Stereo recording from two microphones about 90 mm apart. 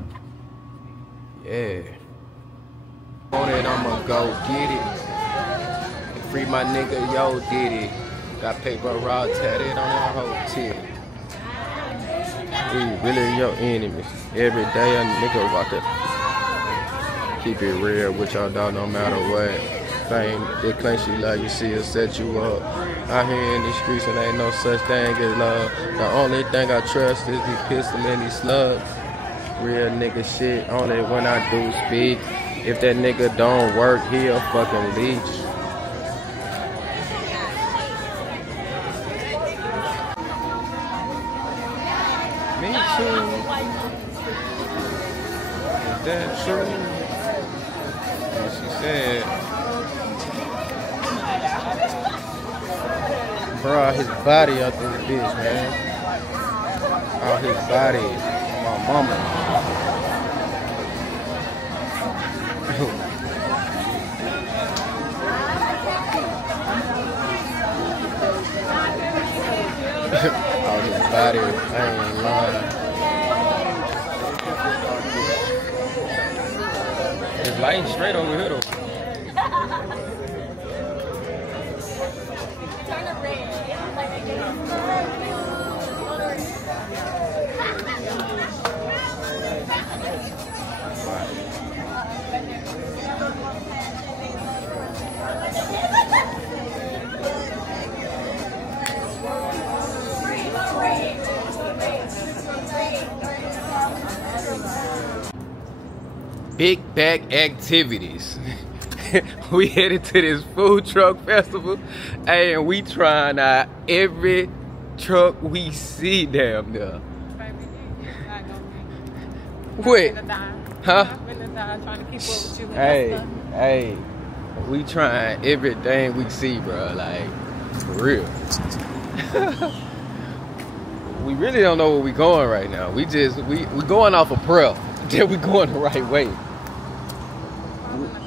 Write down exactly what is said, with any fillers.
Yeah. On it, I'ma go get it. Free my nigga, yo, did it. Got paper raw tatted on our whole tip. We really your enemies. Every day a nigga walk it. Keep it real with y'all dog no matter what. Thing they claim she love you, see her set you up. Out here in these streets and ain't no such thing as love. The only thing I trust is these pistols and these slugs. Real nigga shit, only when I do speak. If that nigga don't work, he a fucking leech. Me too. Is that true? And she said, bro, his body out this bitch, man. Out his body. My mama. Out his body, I ain't lying. It's lighting straight over here though. Turn the red. Big bag activities. We headed to this food truck festival, and we trying out every truck we see damn near. Wait, huh? Hey, hey, we trying everything we see, bro. Like, for real. We really don't know where we going right now. We just we we going off a prep that we going the right way.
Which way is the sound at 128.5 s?
Centre (ahead or behind).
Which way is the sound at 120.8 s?
Centre (ahead or behind).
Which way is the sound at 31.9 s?
10° right (ahead or behind).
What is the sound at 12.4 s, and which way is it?
Speech, 10° left (ahead or behind).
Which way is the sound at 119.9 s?
5° left (ahead or behind).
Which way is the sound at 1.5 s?
Centre (ahead or behind).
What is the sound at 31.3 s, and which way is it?
Speech, 20° left (ahead or behind).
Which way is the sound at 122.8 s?
15° right (ahead or behind).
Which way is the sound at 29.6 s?
25° right (ahead or behind).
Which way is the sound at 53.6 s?
Centre (ahead or behind).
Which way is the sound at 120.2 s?
25° left (ahead or behind).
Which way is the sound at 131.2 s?
Centre (ahead or behind).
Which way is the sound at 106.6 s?
Centre (ahead or behind).